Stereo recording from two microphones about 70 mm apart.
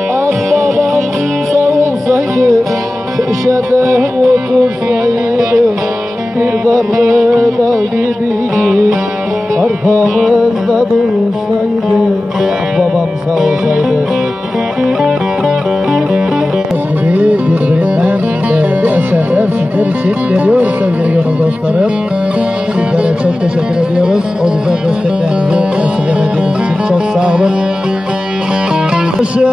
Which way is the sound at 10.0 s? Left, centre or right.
Centre.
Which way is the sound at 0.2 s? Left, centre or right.
Right.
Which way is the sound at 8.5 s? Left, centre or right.
Centre.